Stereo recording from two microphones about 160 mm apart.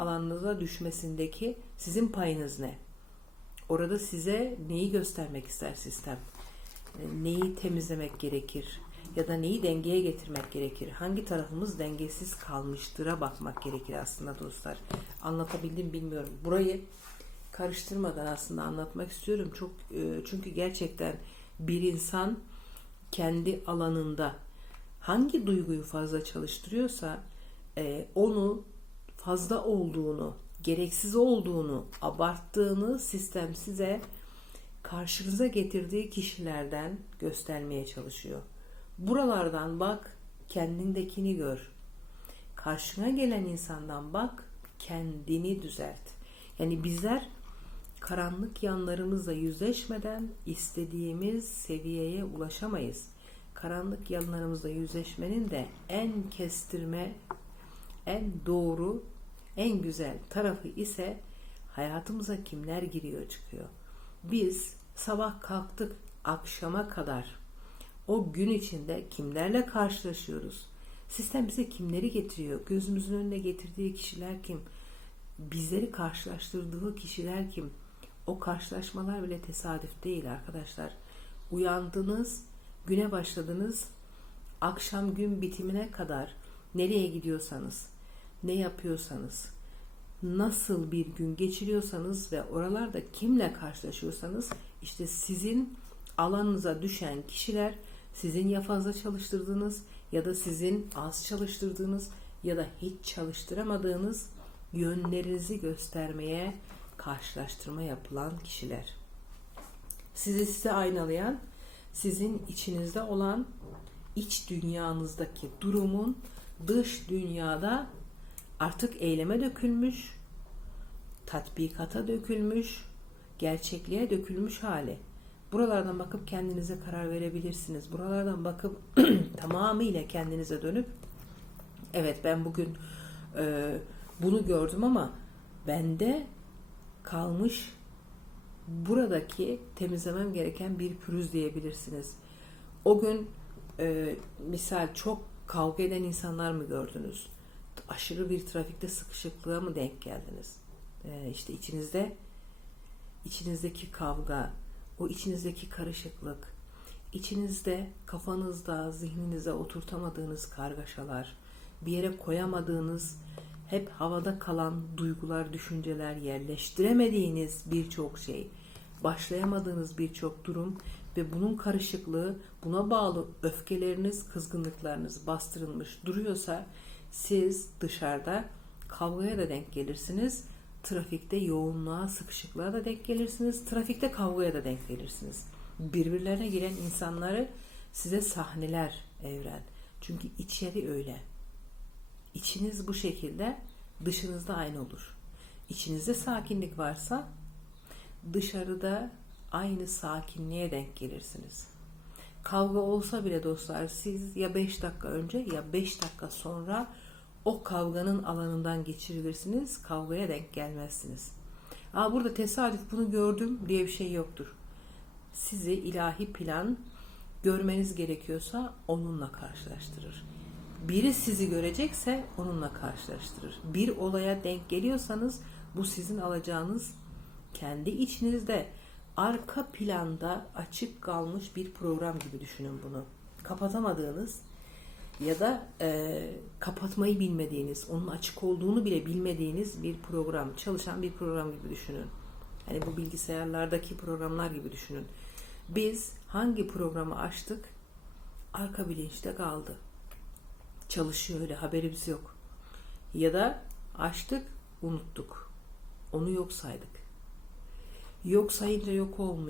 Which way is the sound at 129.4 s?
15° right (ahead or behind).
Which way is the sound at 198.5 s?
40° left (ahead or behind).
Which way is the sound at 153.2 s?
15° right (ahead or behind).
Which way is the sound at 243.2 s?
15° right (ahead or behind).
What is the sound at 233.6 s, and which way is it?
Speech, 15° right (ahead or behind).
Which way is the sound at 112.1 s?
15° right (ahead or behind).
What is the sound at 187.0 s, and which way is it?
Speech, 15° right (ahead or behind).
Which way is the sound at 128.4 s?
40° left (ahead or behind).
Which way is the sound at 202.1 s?
15° right (ahead or behind).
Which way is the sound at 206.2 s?
20° right (ahead or behind).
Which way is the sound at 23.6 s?
10° right (ahead or behind).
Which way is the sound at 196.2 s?
15° right (ahead or behind).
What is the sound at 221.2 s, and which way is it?
A woman's voice, 40° left (ahead or behind).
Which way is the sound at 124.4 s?
15° right (ahead or behind).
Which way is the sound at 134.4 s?
40° left (ahead or behind).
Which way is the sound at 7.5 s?
15° right (ahead or behind).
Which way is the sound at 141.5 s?
15° right (ahead or behind).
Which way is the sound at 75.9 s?
15° right (ahead or behind).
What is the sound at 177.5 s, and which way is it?
Speech, 15° right (ahead or behind).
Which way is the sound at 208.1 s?
15° right (ahead or behind).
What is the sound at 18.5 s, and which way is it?
Speech, 15° right (ahead or behind).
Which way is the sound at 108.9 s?
15° right (ahead or behind).